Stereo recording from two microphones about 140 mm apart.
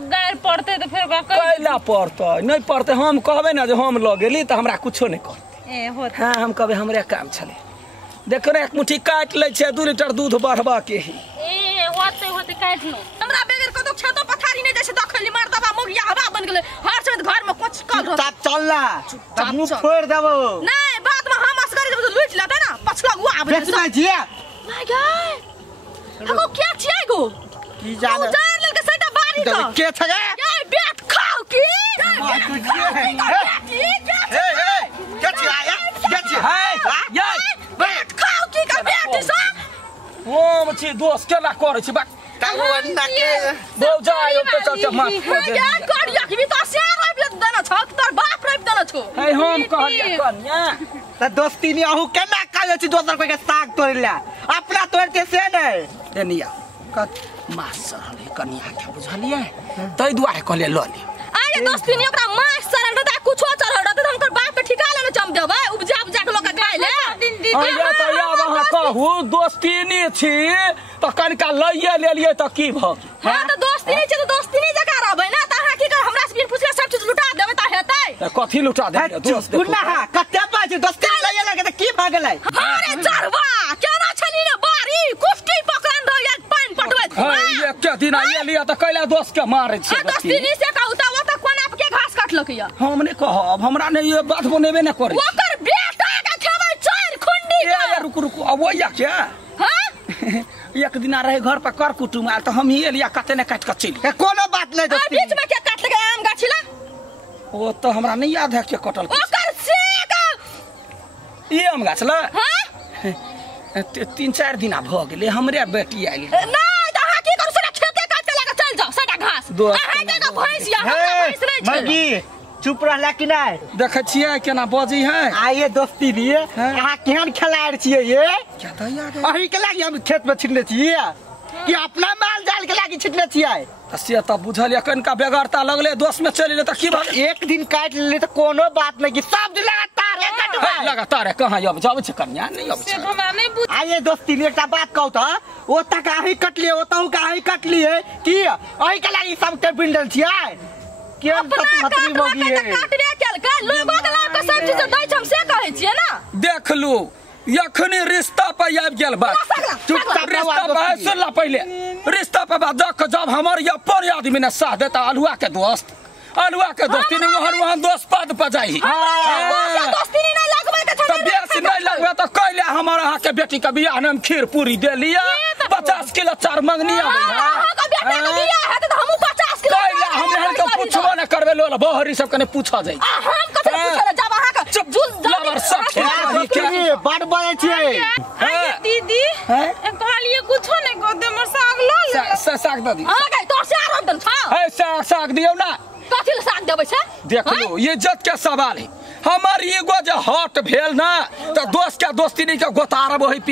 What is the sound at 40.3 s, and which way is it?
A man's voice, 5° right (ahead or behind).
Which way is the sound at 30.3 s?
5° right (ahead or behind).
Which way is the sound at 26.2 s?
5° right (ahead or behind).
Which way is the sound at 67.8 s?
5° right (ahead or behind).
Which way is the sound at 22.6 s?
Centre (ahead or behind).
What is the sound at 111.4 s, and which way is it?
Speech, 5° right (ahead or behind).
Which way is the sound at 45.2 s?
Centre (ahead or behind).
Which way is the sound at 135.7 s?
Centre (ahead or behind).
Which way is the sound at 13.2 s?
5° right (ahead or behind).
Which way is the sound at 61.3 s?
5° left (ahead or behind).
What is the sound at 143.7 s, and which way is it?
A man's voice, 10° right (ahead or behind).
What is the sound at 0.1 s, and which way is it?
A man's voice, 5° left (ahead or behind).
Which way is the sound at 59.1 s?
5° left (ahead or behind).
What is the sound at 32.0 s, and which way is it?
Speech, 15° right (ahead or behind).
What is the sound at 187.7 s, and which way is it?
Speech, centre (ahead or behind).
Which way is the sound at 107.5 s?
5° right (ahead or behind).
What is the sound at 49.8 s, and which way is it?
Speech, 5° left (ahead or behind).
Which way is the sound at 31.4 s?
20° left (ahead or behind).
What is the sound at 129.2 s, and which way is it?
A man's voice, 15° right (ahead or behind).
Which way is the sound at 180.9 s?
Centre (ahead or behind).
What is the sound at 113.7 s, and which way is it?
Speech, 10° right (ahead or behind).